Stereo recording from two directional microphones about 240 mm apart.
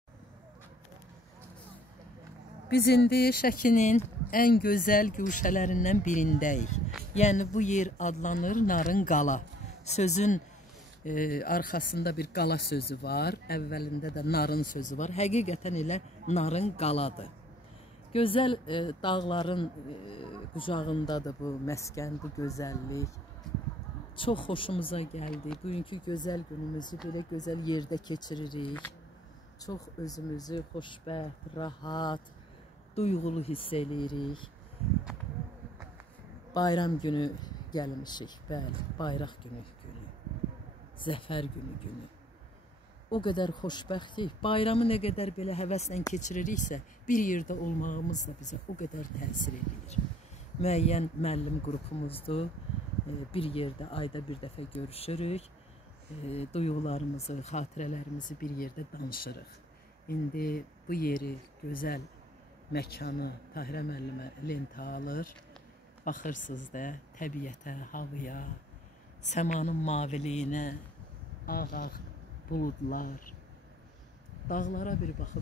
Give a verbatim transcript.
Biz indi Şəkinin ən gözəl güşələrindən birindəyik. Yəni bu yer adlanır Narın Qala. Sözün e, arxasında bir qala sözü var. Əvvəlində də narın sözü var. Həqiqətən elə Narın Qaladır. Gözəl e, dağların e, qucağındadır bu məskən, bu gözəllik. Çox xoşumuza gəldi. Bugünkü gözəl günümüzü belə gözəl yerdə keçiririk. Çox özümüzü xoşbəxt, rahat, duyğulu hiss eləyirik. Bayram günü gəlmişik, bəli, bayraq günü günü, zəfər günü günü. O qədər xoşbəxtik, bayramı nə qədər belə həvəslə keçiririksə, bir yerdə olmağımız da bizə o qədər təsir edir. Müəyyən müəllim qrupumuzdur, bir yerdə ayda bir dəfə görüşürük, duyğularımızı, xatirələrimizi bir yerdə danışırıq. İndi bu yeri, gözəl məkanı Tahirə müəllimə lentə alır. Baxırsınız da təbiətə, havaya, səmanın maviliyinə, ağ-ağ buludlar, dağlara bir baxıb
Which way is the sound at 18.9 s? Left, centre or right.
Centre.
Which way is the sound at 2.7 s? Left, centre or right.
Left.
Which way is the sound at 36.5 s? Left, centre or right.
Centre.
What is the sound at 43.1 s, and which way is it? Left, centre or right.
Speech, centre.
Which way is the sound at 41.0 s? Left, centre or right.
Left.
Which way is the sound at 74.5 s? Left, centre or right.
Left.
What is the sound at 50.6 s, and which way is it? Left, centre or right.
Speech, left.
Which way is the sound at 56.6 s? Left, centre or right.
Left.